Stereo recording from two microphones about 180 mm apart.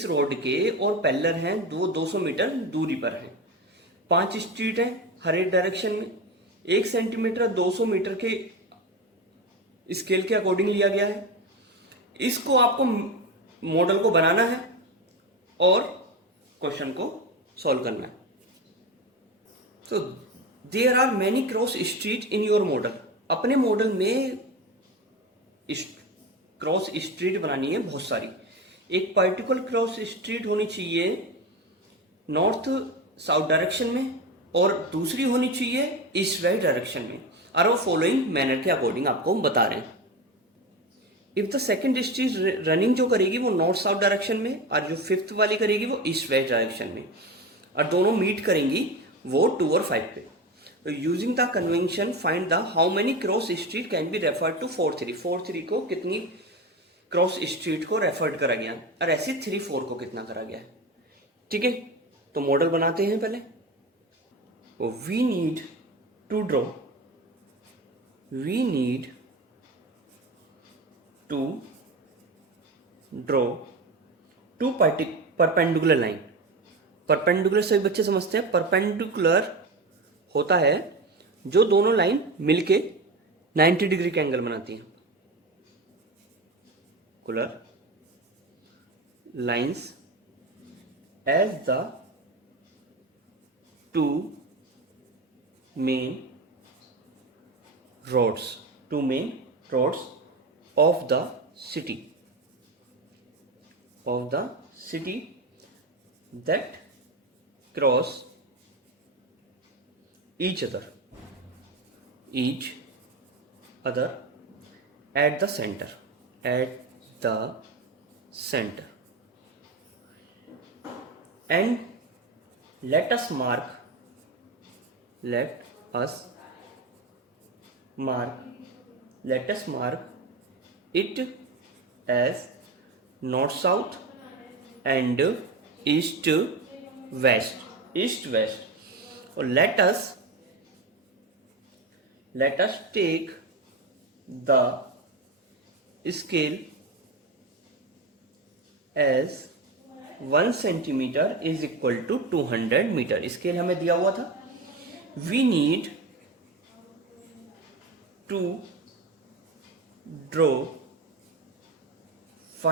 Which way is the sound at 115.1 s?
65° right (ahead or behind).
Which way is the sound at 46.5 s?
65° right (ahead or behind).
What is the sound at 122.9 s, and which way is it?
Speech, 55° right (ahead or behind).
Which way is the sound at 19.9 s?
65° right (ahead or behind).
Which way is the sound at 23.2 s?
65° right (ahead or behind).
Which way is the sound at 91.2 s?
60° right (ahead or behind).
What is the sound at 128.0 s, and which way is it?
Speech, 55° right (ahead or behind).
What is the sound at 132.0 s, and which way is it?
Speech, 60° right (ahead or behind).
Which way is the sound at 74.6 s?
55° right (ahead or behind).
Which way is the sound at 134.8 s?
60° right (ahead or behind).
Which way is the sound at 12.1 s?
70° right (ahead or behind).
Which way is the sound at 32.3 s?
70° right (ahead or behind).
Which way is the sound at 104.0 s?
60° right (ahead or behind).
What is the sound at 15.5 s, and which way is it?
Speech, 70° right (ahead or behind).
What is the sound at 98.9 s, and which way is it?
Speech, 55° right (ahead or behind).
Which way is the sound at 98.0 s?
65° right (ahead or behind).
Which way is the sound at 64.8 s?
65° right (ahead or behind).